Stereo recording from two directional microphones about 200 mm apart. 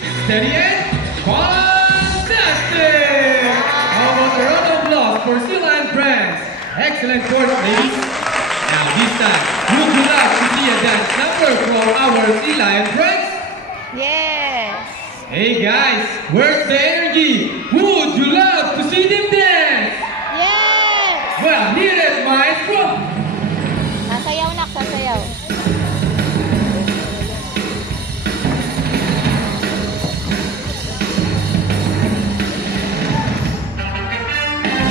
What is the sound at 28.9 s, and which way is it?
Music, 50° right (ahead or behind).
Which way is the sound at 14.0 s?
15° right (ahead or behind).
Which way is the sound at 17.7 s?
55° right (ahead or behind).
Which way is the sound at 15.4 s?
55° right (ahead or behind).